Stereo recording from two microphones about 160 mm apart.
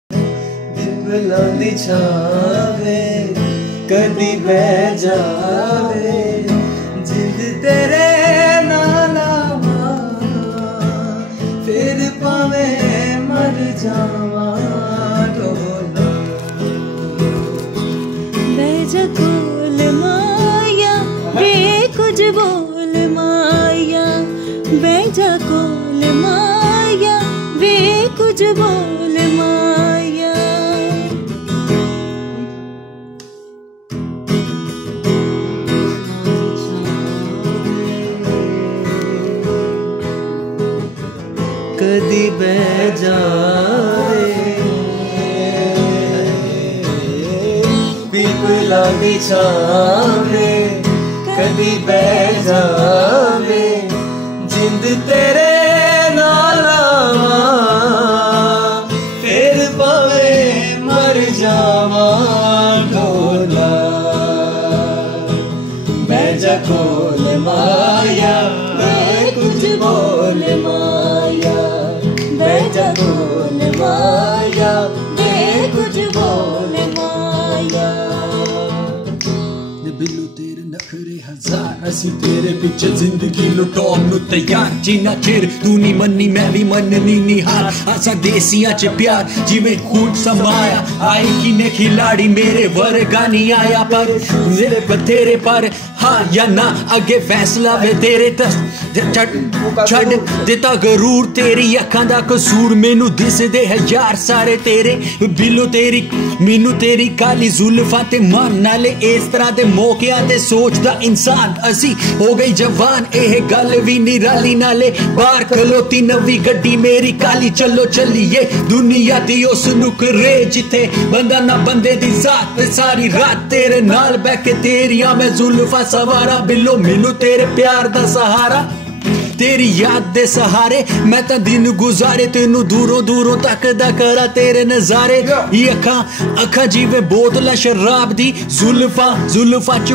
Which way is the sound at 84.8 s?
65° right (ahead or behind).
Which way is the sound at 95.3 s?
45° right (ahead or behind).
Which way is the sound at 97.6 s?
45° right (ahead or behind).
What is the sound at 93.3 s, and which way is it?
Music, 55° right (ahead or behind).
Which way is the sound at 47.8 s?
20° right (ahead or behind).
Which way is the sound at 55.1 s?
20° right (ahead or behind).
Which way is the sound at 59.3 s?
50° right (ahead or behind).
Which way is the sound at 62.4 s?
45° right (ahead or behind).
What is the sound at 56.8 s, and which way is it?
Music, 15° right (ahead or behind).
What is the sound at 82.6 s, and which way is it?
Music, 30° right (ahead or behind).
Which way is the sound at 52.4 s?
20° right (ahead or behind).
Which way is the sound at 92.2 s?
65° right (ahead or behind).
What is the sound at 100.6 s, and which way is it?
Music, 50° right (ahead or behind).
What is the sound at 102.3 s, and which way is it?
Music, 40° right (ahead or behind).